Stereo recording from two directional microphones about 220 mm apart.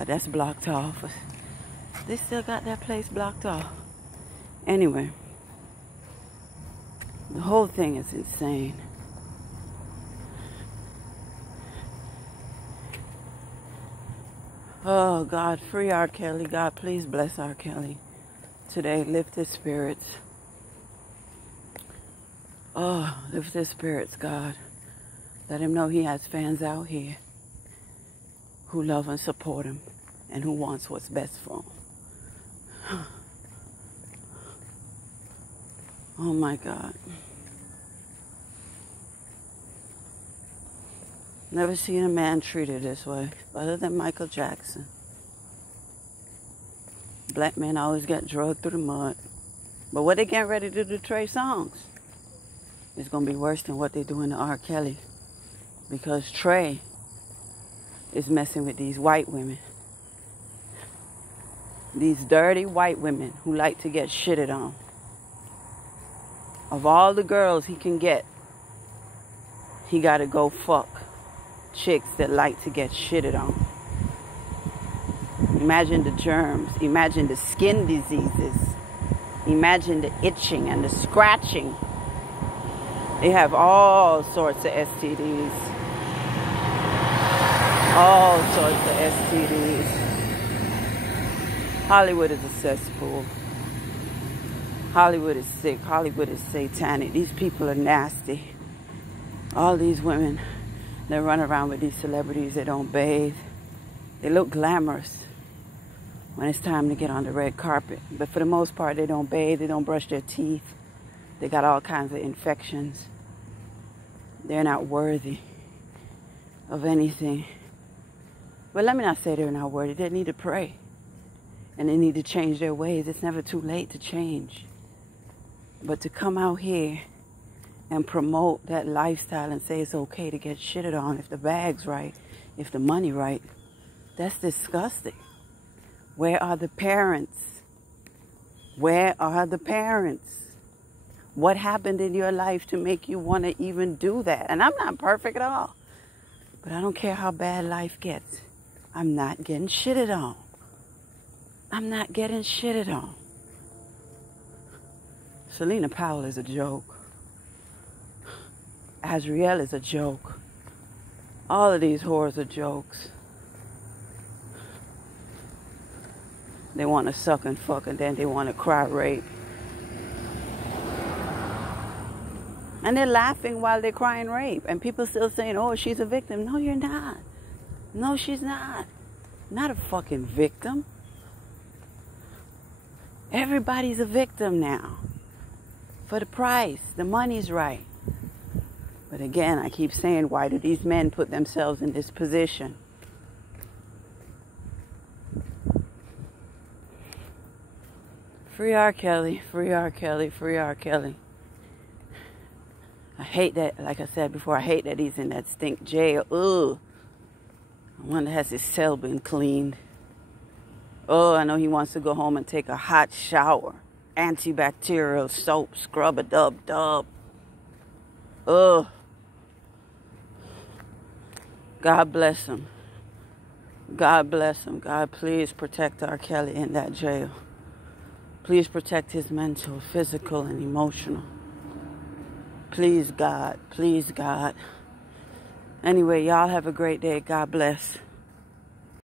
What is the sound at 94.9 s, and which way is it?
Speech, 5° right (ahead or behind).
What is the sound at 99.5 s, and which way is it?
Speech, 10° right (ahead or behind).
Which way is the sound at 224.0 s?
5° right (ahead or behind).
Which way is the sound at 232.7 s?
10° right (ahead or behind).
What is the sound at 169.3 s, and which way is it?
Vehicle, 45° left (ahead or behind).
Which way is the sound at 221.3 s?
5° right (ahead or behind).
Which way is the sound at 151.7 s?
5° right (ahead or behind).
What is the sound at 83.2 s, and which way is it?
Speech, 10° right (ahead or behind).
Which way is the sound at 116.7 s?
5° right (ahead or behind).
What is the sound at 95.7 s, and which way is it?
Speech, 5° right (ahead or behind).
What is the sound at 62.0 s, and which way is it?
Speech, 10° right (ahead or behind).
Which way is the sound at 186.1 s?
5° right (ahead or behind).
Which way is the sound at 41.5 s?
10° right (ahead or behind).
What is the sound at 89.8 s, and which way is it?
Vehicle, 45° left (ahead or behind).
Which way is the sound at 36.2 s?
5° right (ahead or behind).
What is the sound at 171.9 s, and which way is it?
Vehicle, 20° right (ahead or behind).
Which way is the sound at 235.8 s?
5° right (ahead or behind).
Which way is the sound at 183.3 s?
5° right (ahead or behind).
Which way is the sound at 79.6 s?
5° right (ahead or behind).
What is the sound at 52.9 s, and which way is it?
Speech, 5° right (ahead or behind).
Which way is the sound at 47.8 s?
5° right (ahead or behind).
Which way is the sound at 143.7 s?
5° right (ahead or behind).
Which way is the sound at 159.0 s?
5° right (ahead or behind).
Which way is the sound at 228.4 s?
5° right (ahead or behind).